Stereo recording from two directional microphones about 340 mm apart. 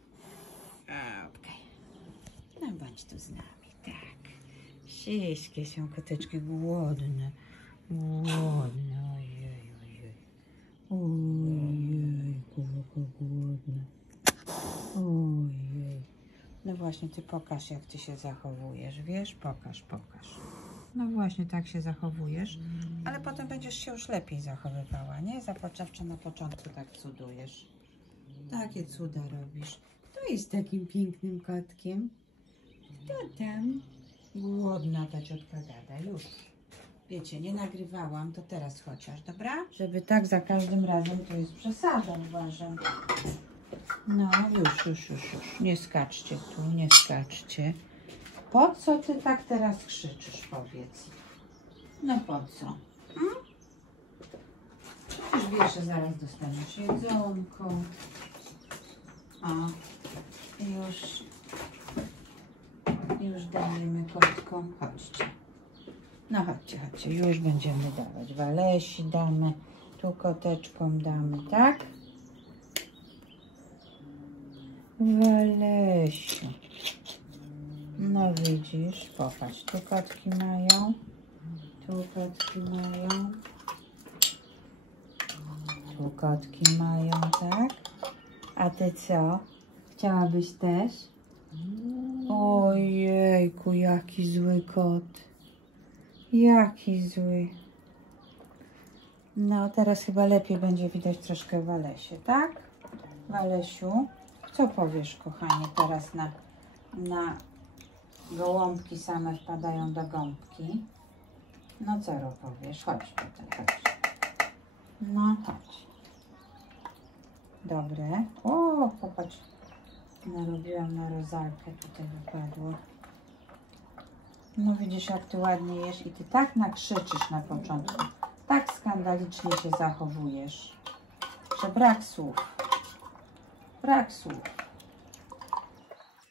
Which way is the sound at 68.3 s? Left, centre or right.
Centre.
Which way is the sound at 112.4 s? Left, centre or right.
Centre.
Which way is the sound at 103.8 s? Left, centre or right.
Centre.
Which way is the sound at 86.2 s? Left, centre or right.
Centre.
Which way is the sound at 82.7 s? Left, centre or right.
Centre.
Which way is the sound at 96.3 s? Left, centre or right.
Right.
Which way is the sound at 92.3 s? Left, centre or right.
Centre.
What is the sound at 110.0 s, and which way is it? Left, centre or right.
Speech, centre.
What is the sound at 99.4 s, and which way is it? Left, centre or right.
Speech, centre.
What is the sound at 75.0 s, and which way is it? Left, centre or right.
Speech, centre.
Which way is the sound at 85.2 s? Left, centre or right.
Centre.